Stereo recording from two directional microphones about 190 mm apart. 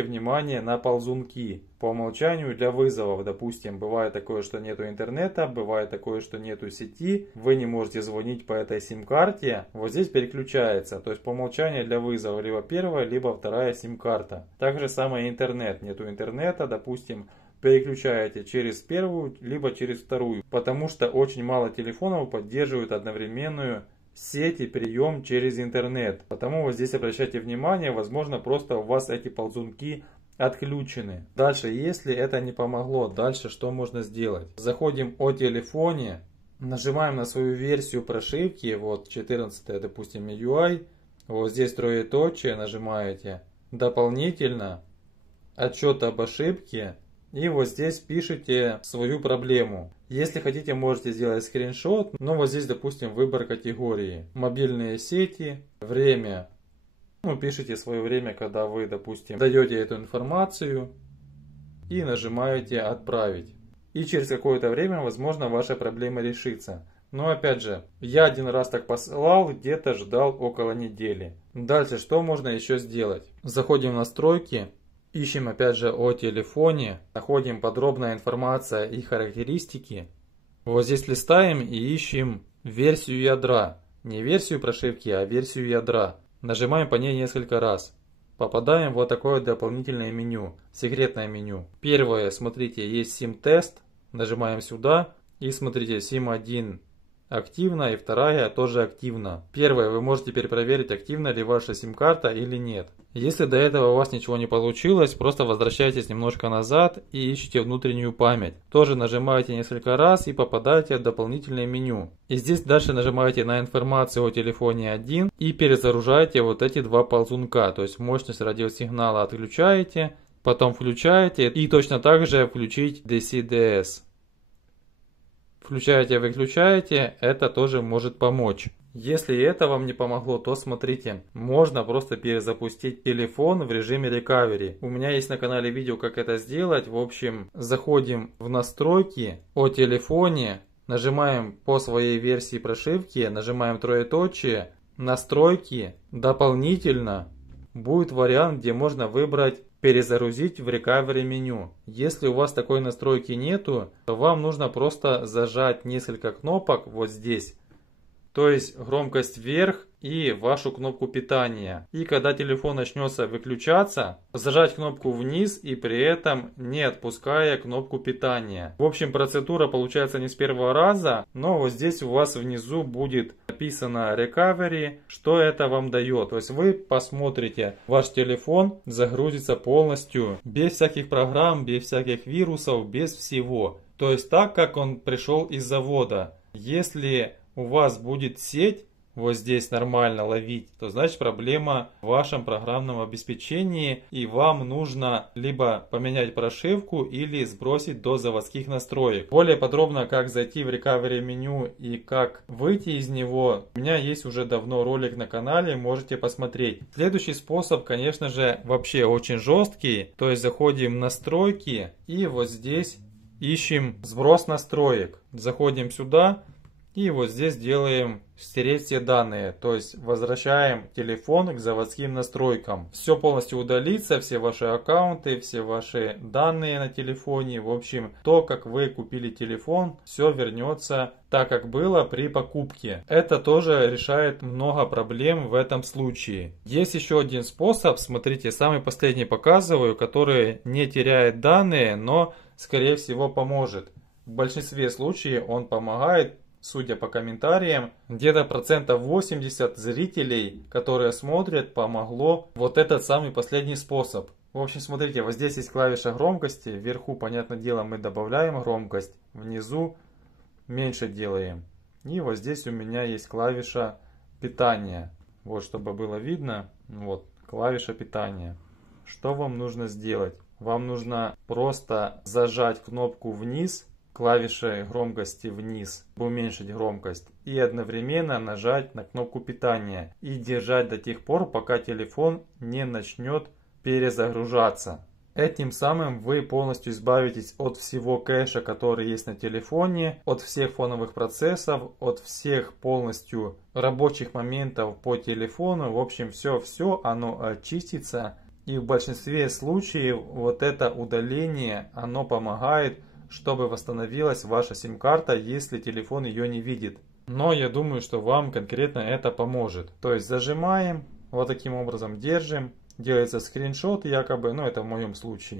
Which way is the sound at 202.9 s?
25° right (ahead or behind).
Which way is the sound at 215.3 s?
35° right (ahead or behind).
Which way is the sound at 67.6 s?
25° right (ahead or behind).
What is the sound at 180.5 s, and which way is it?
Speech, 40° right (ahead or behind).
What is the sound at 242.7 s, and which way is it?
Speech, 25° right (ahead or behind).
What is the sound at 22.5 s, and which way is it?
Speech, 15° right (ahead or behind).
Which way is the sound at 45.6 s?
20° right (ahead or behind).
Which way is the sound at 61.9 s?
20° right (ahead or behind).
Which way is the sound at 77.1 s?
15° right (ahead or behind).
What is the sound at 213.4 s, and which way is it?
Speech, 45° right (ahead or behind).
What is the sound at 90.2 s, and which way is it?
Speech, 15° right (ahead or behind).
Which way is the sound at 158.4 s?
5° right (ahead or behind).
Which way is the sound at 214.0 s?
20° right (ahead or behind).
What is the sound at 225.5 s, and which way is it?
Speech, 25° right (ahead or behind).